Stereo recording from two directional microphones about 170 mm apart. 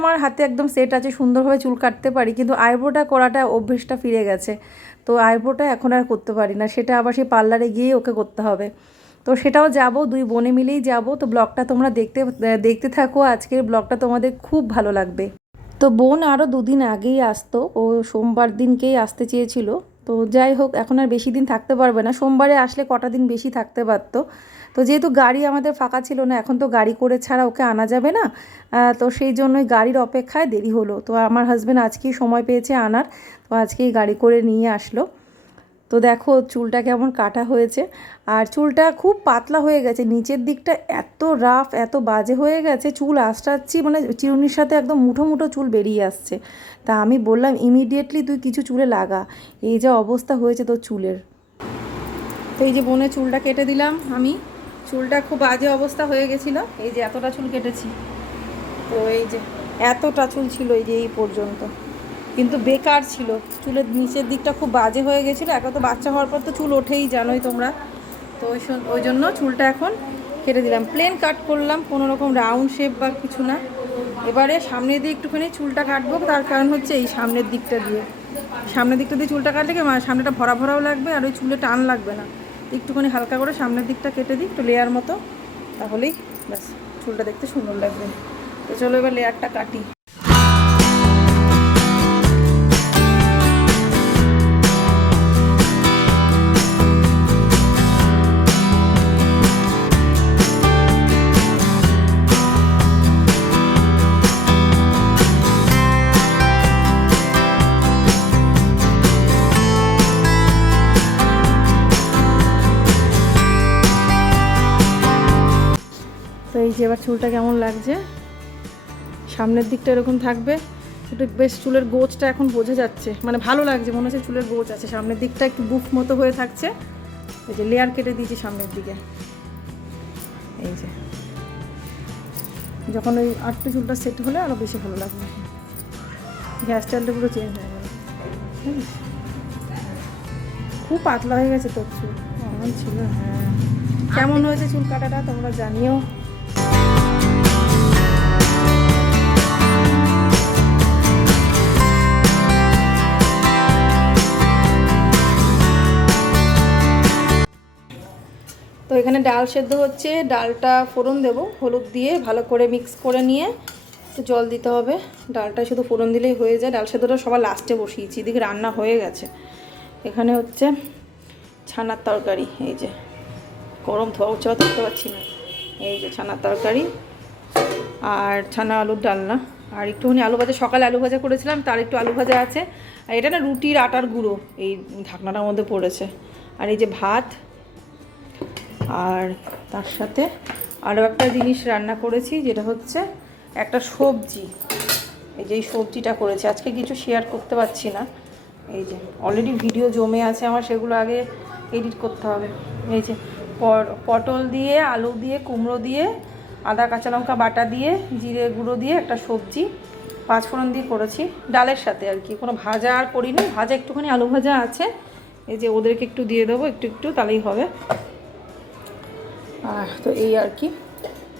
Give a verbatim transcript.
আমার হাতে একদম সেট আছে, সুন্দরভাবে চুল কাটতে পারি, কিন্তু আইব্রোটা করাটা অভ্যেসটা ফিরে গেছে। তো আইব্রোটা এখন আর করতে পারি না, সেটা আবার সেই পার্লারে গিয়ে ওকে করতে হবে। তো সেটাও যাব, দুই বোনে মিলেই যাব। তো ব্লগটা তোমরা দেখতে দেখতে থাকো, আজকের ব্লগটা তোমাদের খুব ভালো লাগবে। তো বোন আরও দুদিন আগেই আসতো, ও সোমবার দিনকেই আসতে চেয়েছিল। তো যাই হোক, এখন আর বেশি দিন থাকতে পারবে না, সোমবারে আসলে কটা দিন বেশি থাকতে পারতো। তো যেহেতু গাড়ি আমাদের ফাঁকা ছিল না, এখন তো গাড়ি করে ছাড়া ওকে আনা যাবে না, তো সেই জন্যই গাড়ির অপেক্ষায় দেরি হলো। তো আমার হাজব্যান্ড আজকেই সময় পেয়েছে আনার, তো আজকেই গাড়ি করে নিয়ে আসলো। তো দেখো চুলটা কেমন কাটা হয়েছে, আর চুলটা খুব পাতলা হয়ে গেছে, নিচের দিকটা এত রাফ এত বাজে হয়ে গেছে, চুল আঁচড়াচ্ছি মানে চিরুনির সাথে একদম মুঠো মুঠো চুল বেরিয়ে আসছে। তা আমি বললাম ইমিডিয়েটলি তুই কিছু চুলে লাগা, এই যে অবস্থা হয়েছে তোর চুলের। তো এই যে বোনের চুলটা কেটে দিলাম আমি, চুলটা খুব বাজে অবস্থা হয়ে গেছিলো, এই যে এতটা চুল কেটেছি। তো এই যে এতটা চুল ছিল এই যে এই পর্যন্ত, কিন্তু বেকার ছিল, চুলের নিচের দিকটা খুব বাজে হয়ে গেছিলো। এখন তো বাচ্চা হওয়ার পর তো চুল ওঠেই জানোই তোমরা, তো ওই জন্য চুলটা এখন কেটে দিলাম, প্লেন কাট করলাম, কোনো রকম রাউন্ড শেপ বা কিছু না। এবারে সামনের দিয়ে একটুখানি চুলটা কাটবো, তার কারণ হচ্ছে এই সামনের দিকটা দিয়ে, সামনের দিকটা দিয়ে চুলটা কাটলে কি সামনেটা ভরা ভরাও লাগবে, আর ওই চুলে টান লাগবে না। একটুখানি হালকা করে সামনের দিকটা কেটে দিই, একটু লেয়ার মতো, তাহলেই ব্যাস চুলটা দেখতে সুন্দর লাগবে। তো চলো এবার লেয়ারটা কাটি। তো এই যে এবার চুলটা কেমন লাগছে, সামনের দিকটা এরকম থাকবে, একটু বেশ চুলের গোছটা এখন বোঝা যাচ্ছে, মানে ভালো লাগছে, মনে হচ্ছে চুলের গোছ আছে। সামনের দিকটা একটু বুফ মতো হয়ে থাকছে, এই যে লেয়ার কেটে দিয়েছি সামনের দিকে। এই যে যখন ওই আটটা চুলটা সেট হলে আরও বেশি ভালো লাগবে, হেয়ার স্টাইলটা পুরো চেঞ্জ হয়ে গেল। খুব পাতলা হয়ে গেছে তোর চুল, আমার ছিল। হ্যাঁ, কেমন হয়েছে চুল কাটাটা তোমরা জানিও। তো এখানে ডাল সেদ্ধ হচ্ছে, ডালটা ফোড়ন দেব হলুদ দিয়ে ভালো করে মিক্স করে নিয়ে একটু জল দিতে হবে। ডালটা শুধু ফোড়ন দিলেই হয়ে যায়, ডাল সেদ্ধটা সবার লাস্টে বসিয়েছি, এদিকে রান্না হয়ে গেছে। এখানে হচ্ছে ছানার তরকারি, এই যে গরম ধোয়া উচ্চাও দেখতে পাচ্ছি না, এই যে ছানার তরকারি আর ছানা আলুর ডালনা, আর একটুখানি আলু ভাজা, সকালে আলু ভাজা করেছিলাম তার একটু আলু ভাজা আছে। আর এটা না রুটির আটার গুঁড়ো এই ঢাকনাটার মধ্যে পড়েছে। আর এই যে ভাত, আর তার সাথে আরও একটা জিনিস রান্না করেছি, যেটা হচ্ছে একটা সবজি। এই যে এই সবজিটা করেছি, আজকে কিছু শেয়ার করতে পারছি না, এই যে অলরেডি ভিডিও জমে আছে আমার, সেগুলো আগে এডিট করতে হবে। এই যে পটল দিয়ে আলু দিয়ে কুমড়ো দিয়ে আদা কাঁচা লঙ্কা বাটা দিয়ে জিরে গুঁড়ো দিয়ে একটা সবজি পাঁচফোড়ন দিয়ে করেছি ডালের সাথে, আর কি কোনো ভাজা আর করিনি। ভাজা একটুখানি আলু ভাজা আছে, এই যে ওদেরকে একটু দিয়ে দেবো একটু একটু, তাহলেই হবে। আর তো এই আর কি,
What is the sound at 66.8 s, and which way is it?
Speech, 15° left (ahead or behind).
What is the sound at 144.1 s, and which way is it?
Speech, 10° left (ahead or behind).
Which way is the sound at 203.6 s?
5° right (ahead or behind).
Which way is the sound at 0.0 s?
15° right (ahead or behind).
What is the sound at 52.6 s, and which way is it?
A woman's voice, 15° left (ahead or behind).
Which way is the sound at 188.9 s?
15° right (ahead or behind).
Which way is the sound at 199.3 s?
5° right (ahead or behind).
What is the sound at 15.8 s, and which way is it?
A woman's voice, 25° right (ahead or behind).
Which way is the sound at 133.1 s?
20° left (ahead or behind).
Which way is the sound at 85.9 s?
15° left (ahead or behind).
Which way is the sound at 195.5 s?
5° right (ahead or behind).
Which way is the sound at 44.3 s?
20° right (ahead or behind).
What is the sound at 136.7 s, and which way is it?
Speech, 10° left (ahead or behind).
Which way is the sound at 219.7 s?
25° right (ahead or behind).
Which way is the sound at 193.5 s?
10° right (ahead or behind).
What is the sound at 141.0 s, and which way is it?
Speech, 10° left (ahead or behind).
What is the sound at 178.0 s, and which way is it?
A woman's voice, 5° right (ahead or behind).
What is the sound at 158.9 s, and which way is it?
A woman's voice, 5° right (ahead or behind).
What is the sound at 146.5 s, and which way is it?
Music, centre (ahead or behind).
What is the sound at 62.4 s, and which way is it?
A woman's voice, 15° left (ahead or behind).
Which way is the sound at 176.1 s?
10° right (ahead or behind).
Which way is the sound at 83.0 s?
15° left (ahead or behind).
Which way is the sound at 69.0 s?
15° left (ahead or behind).